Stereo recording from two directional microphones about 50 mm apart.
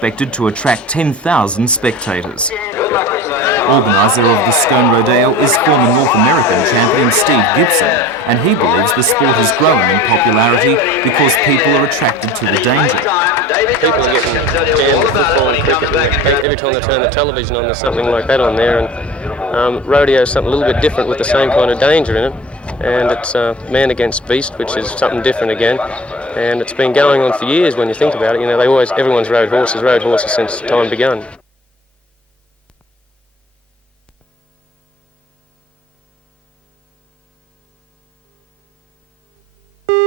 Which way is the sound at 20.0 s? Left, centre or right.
Left.